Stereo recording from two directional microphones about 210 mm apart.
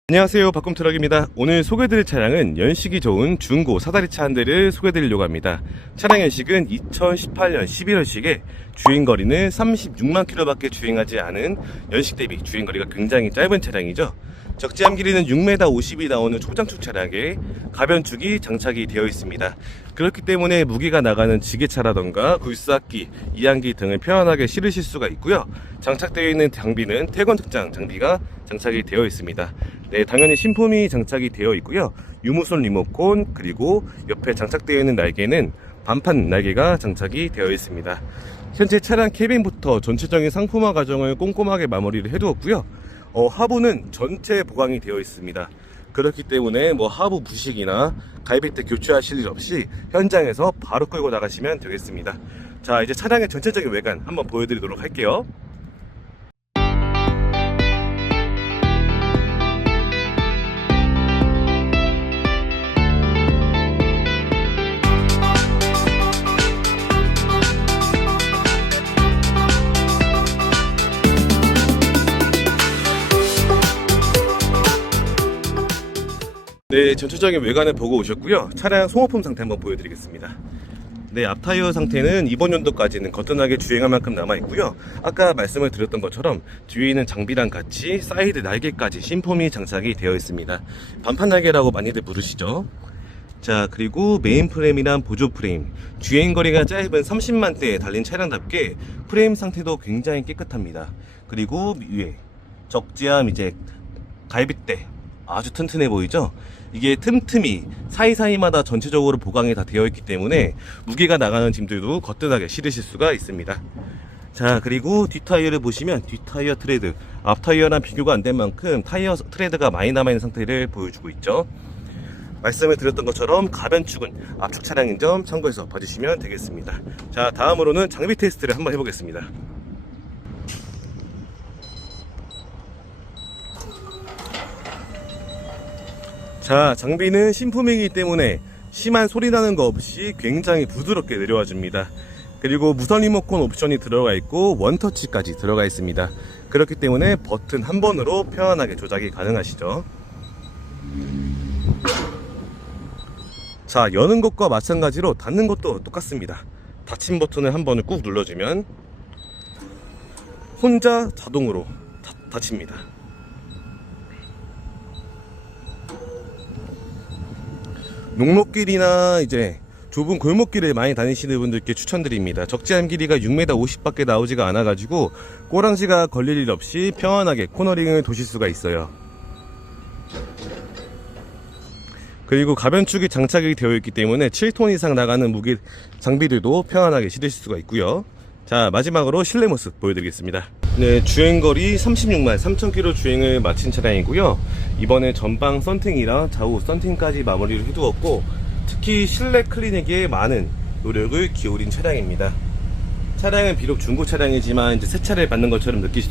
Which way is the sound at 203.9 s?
10° right (ahead or behind).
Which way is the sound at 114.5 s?
10° right (ahead or behind).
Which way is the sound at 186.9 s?
5° right (ahead or behind).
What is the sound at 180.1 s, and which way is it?
Mechanisms, 15° right (ahead or behind).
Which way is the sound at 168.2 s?
15° right (ahead or behind).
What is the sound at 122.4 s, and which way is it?
Speech, 15° right (ahead or behind).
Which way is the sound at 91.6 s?
25° right (ahead or behind).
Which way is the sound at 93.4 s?
Centre (ahead or behind).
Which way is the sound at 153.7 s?
15° right (ahead or behind).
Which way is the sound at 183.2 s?
5° right (ahead or behind).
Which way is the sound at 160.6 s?
10° right (ahead or behind).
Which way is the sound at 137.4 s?
10° right (ahead or behind).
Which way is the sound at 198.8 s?
10° left (ahead or behind).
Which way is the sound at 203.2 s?
15° left (ahead or behind).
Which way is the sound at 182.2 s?
10° right (ahead or behind).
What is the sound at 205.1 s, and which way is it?
Speech, centre (ahead or behind).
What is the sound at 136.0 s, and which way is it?
Speech, 10° right (ahead or behind).